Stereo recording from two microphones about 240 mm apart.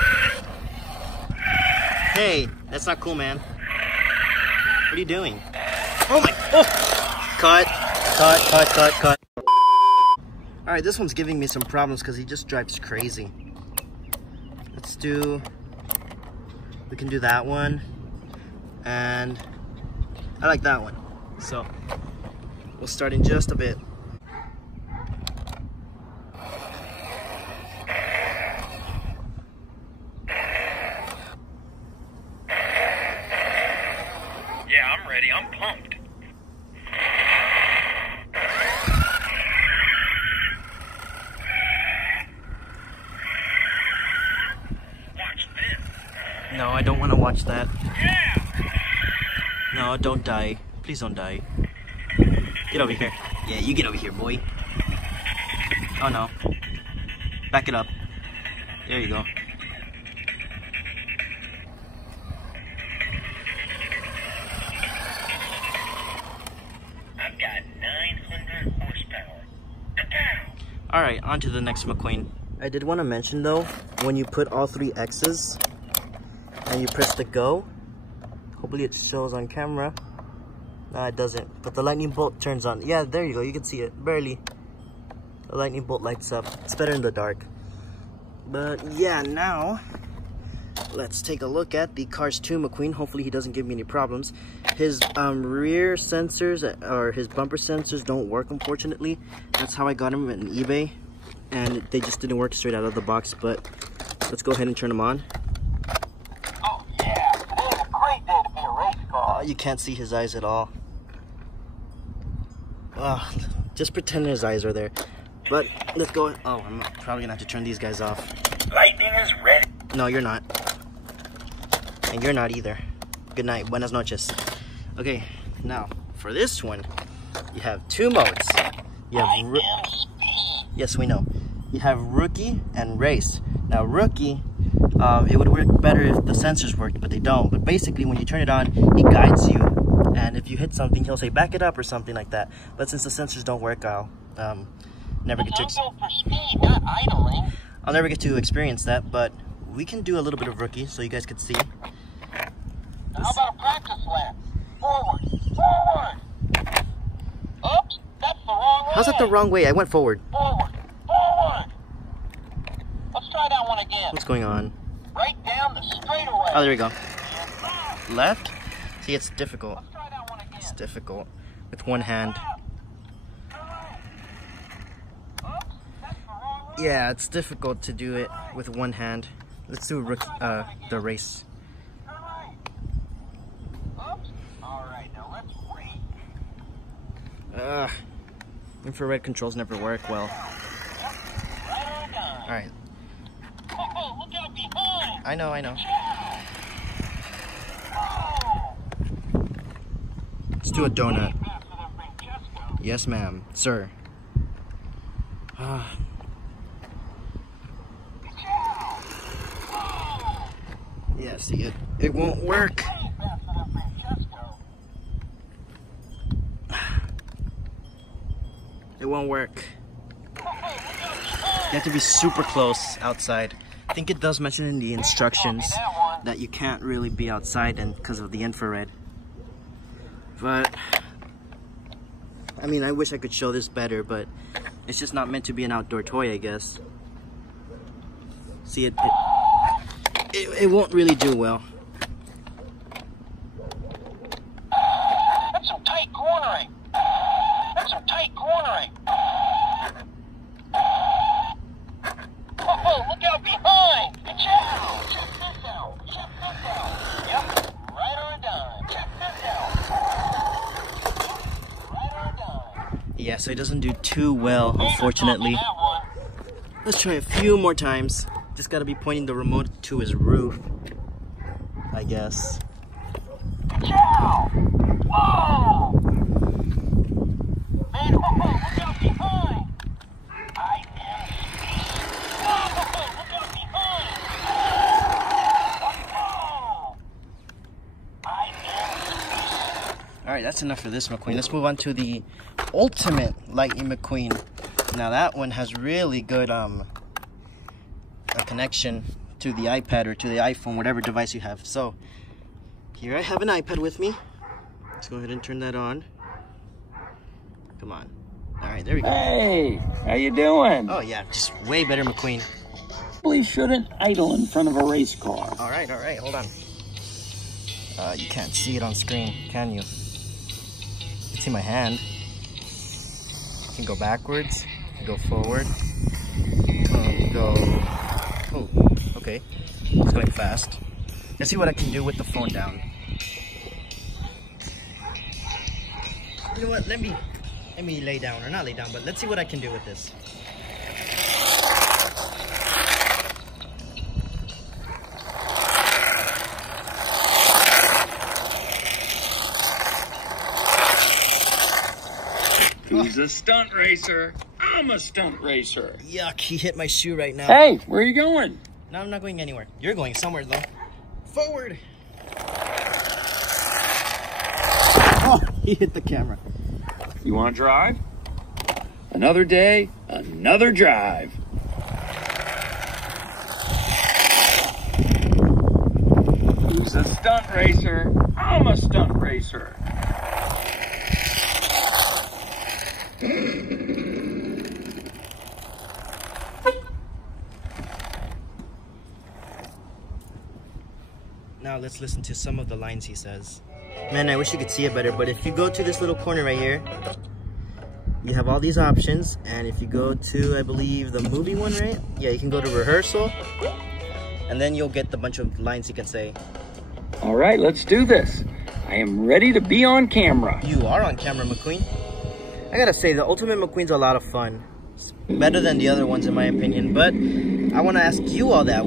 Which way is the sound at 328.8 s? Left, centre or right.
Centre.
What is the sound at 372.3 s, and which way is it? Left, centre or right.
Crushing, centre.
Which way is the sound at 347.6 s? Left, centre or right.
Centre.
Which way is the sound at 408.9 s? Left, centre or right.
Centre.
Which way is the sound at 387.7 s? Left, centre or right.
Centre.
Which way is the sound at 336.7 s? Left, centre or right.
Centre.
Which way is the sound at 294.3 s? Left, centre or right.
Centre.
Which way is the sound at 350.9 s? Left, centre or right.
Left.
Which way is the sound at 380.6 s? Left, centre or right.
Right.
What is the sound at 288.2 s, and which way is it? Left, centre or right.
Vehicle, centre.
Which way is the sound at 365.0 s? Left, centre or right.
Centre.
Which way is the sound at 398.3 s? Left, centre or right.
Centre.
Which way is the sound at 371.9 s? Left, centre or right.
Centre.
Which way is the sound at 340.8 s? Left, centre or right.
Right.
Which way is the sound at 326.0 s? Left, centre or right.
Centre.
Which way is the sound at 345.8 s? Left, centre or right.
Centre.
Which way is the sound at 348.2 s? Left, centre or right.
Centre.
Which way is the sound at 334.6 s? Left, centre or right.
Centre.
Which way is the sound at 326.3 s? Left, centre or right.
Centre.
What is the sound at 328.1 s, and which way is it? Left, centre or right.
Roaring cats, centre.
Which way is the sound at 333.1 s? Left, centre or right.
Right.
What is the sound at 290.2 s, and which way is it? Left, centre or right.
Speech, centre.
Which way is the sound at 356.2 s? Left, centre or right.
Centre.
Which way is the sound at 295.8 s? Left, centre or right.
Centre.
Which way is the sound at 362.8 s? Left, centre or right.
Centre.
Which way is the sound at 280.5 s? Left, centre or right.
Centre.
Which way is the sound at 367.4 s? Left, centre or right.
Right.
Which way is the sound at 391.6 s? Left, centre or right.
Centre.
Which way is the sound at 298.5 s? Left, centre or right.
Centre.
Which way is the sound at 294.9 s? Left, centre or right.
Centre.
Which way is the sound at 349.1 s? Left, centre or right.
Right.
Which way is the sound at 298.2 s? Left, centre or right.
Centre.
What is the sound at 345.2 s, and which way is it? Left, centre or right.
Mechanisms, centre.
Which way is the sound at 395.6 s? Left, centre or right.
Centre.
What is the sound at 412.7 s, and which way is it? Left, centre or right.
Speech, centre.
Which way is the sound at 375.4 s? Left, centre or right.
Centre.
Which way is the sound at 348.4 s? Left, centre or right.
Right.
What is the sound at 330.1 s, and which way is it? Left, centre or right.
Speech, centre.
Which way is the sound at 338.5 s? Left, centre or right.
Centre.